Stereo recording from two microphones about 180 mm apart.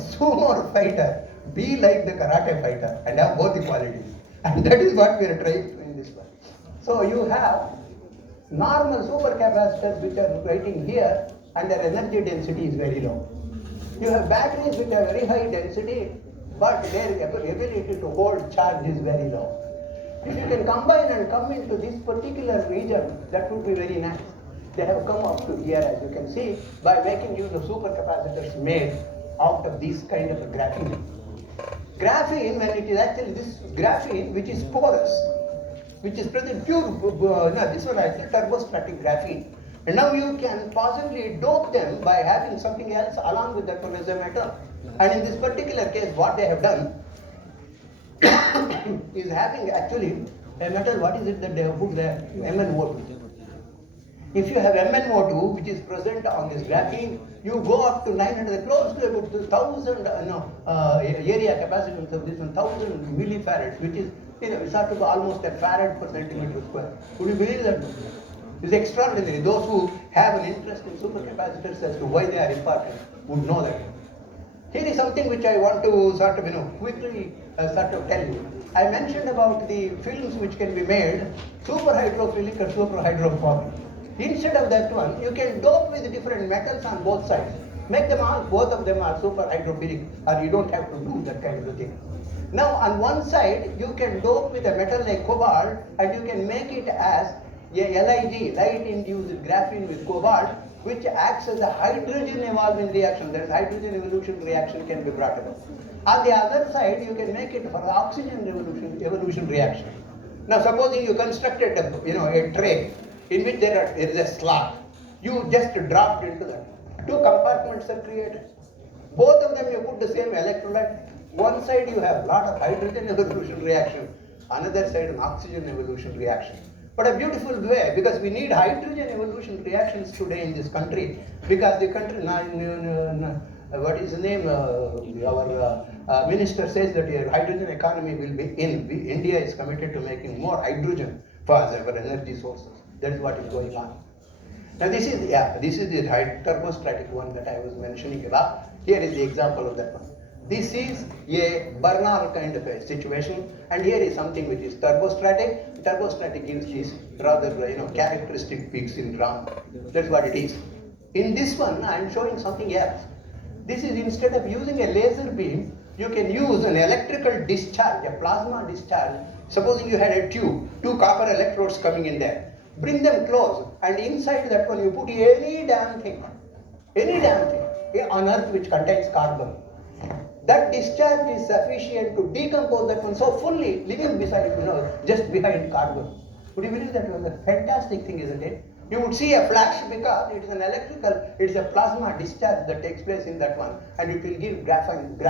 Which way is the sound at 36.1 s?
35° left (ahead or behind).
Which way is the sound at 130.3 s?
35° left (ahead or behind).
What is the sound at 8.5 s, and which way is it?
Speech, 35° left (ahead or behind).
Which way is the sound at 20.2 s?
35° left (ahead or behind).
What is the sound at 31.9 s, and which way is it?
Speech, 35° left (ahead or behind).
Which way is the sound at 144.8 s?
35° left (ahead or behind).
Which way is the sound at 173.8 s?
35° left (ahead or behind).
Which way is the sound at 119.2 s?
35° left (ahead or behind).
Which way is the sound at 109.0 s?
40° left (ahead or behind).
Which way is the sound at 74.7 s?
35° left (ahead or behind).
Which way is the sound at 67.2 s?
35° left (ahead or behind).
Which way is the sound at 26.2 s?
35° left (ahead or behind).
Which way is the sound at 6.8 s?
35° left (ahead or behind).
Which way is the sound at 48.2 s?
35° left (ahead or behind).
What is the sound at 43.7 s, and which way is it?
A woman's voice, 35° left (ahead or behind).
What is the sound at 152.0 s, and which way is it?
A man's voice, 35° left (ahead or behind).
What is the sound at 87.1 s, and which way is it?
A woman's voice, 35° left (ahead or behind).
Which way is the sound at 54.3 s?
35° left (ahead or behind).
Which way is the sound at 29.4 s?
40° left (ahead or behind).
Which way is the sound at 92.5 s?
35° left (ahead or behind).